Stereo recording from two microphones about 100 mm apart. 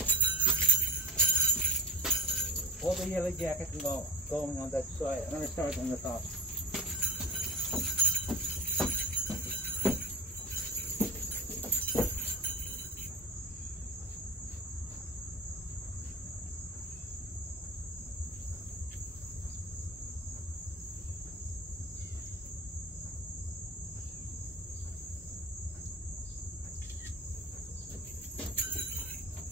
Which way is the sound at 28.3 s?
15° left (ahead or behind).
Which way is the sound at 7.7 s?
Centre (ahead or behind).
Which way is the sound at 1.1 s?
5° left (ahead or behind).